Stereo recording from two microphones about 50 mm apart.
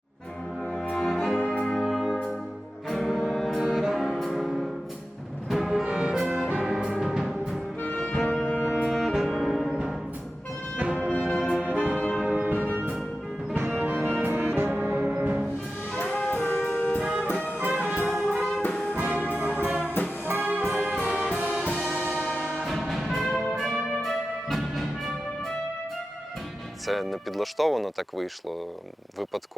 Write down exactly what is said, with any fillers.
Це не підлаштовано так вийшло випадково.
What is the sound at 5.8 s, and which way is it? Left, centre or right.
Music, centre.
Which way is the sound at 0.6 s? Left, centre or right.
Centre.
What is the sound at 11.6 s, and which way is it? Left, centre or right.
Music, right.